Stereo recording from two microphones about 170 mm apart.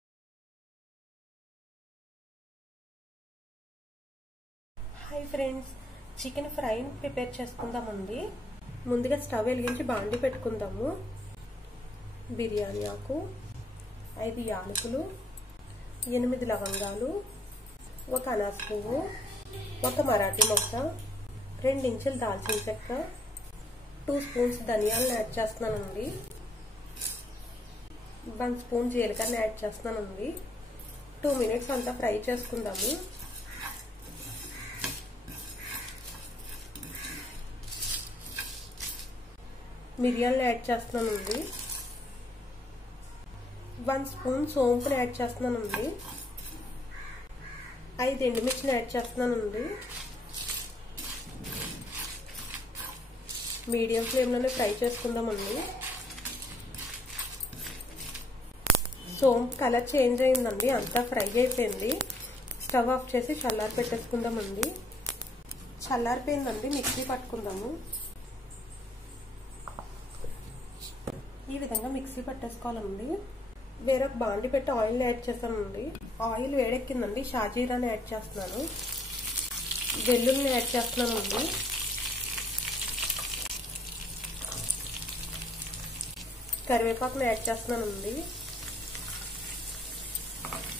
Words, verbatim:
Hi friends, chicken fry prepare చేసుకుందామండి. ముందుగా stove వెలిగించి బాండి పెట్టుకుందాము. బిర్యానీ ఆకు, ఐదు యాలకులు, ఎనిమిది లవంగాలు, ఒక అనాస పువ్వు, ఒక మరాఠీ మొగ్గ, రెండు ఇంచులు దాల్చిన చెక్క, టూ స్పూన్స్ ధనియాలను యాడ్ చేస్తున్నానండి. వన్ స్పూన్ జీలకర్ర యాడ్ చేస్తున్నానండి. టూ మినిట్స్ అంతా ఫ్రై చేసుకుందాము. మిరియాలను యాడ్ చేస్తున్నానండి. వన్ స్పూన్ సోంపుని యాడ్ చేస్తున్నానండి. ఐదు ఎండుమిర్చిని యాడ్ చేస్తున్నానండి. మీడియం ఫ్లేమ్లోనే ఫ్రై చేసుకుందామండి. సోంపు కలర్ చేంజ్ అయిందండి, అంతా ఫ్రై అయిపోయింది. స్టవ్ ఆఫ్ చేసి చల్లారి పెట్టేసుకుందామండి. చల్లారిపోయిందండి, మిక్సీ పట్టుకుందాము. ఈ విధంగా మిక్సీ పట్టేసుకోవాలండి. వేరొక బాండి పెట్టి ఆయిల్ యాడ్ చేస్తానండి. ఆయిల్ వేడెక్కిందండి, షాజీరాని యాడ్ చేస్తున్నాను. వెల్లుల్ని యాడ్ చేస్తున్నానండి. కరివేపాకుని యాడ్ చేస్తున్నానండి.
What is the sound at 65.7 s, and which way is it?
A woman's voice, 15° left (ahead or behind).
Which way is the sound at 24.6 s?
10° left (ahead or behind).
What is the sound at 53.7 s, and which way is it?
A woman's voice, 15° left (ahead or behind).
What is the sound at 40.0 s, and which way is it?
A woman's voice, 15° left (ahead or behind).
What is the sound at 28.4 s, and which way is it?
A woman's voice, 10° left (ahead or behind).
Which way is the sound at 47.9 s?
15° left (ahead or behind).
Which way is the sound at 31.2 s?
15° left (ahead or behind).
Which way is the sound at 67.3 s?
10° left (ahead or behind).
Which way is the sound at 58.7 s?
15° left (ahead or behind).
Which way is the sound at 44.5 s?
15° left (ahead or behind).